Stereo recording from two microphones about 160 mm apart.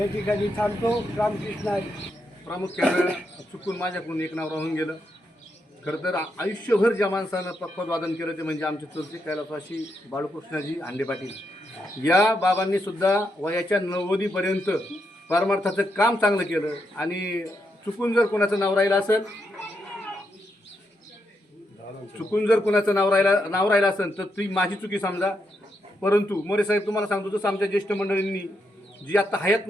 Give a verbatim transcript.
एकेकानी थांबतो रामकृष्ण आहे. प्रामुख्यानं चुकून माझ्याकडून एक नाव राहून गेलं. खरं तर आयुष्यभर ज्या माणसानं पखवादवादन केलं ते म्हणजे आमचे चुलते कैलासवासी बाळकृष्णाजी हांडे पाटील. या बाबांनी सुद्धा वयाच्या नव्वदीपर्यंत परमार्थाचं काम चांगलं केलं. आणि चुकून जर कोणाचं नाव राहिलं असेल चुकून जर कोणाचं नाव राहिला नाव राहिलं असेल तर ती माझी चुकी समजा. परंतु मोरे साहेब तुम्हाला सांगतो तसं आमच्या ज्येष्ठ मंडळींनी जी आता हयात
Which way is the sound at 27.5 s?
5° left (ahead or behind).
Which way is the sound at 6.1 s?
15° left (ahead or behind).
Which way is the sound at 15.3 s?
10° left (ahead or behind).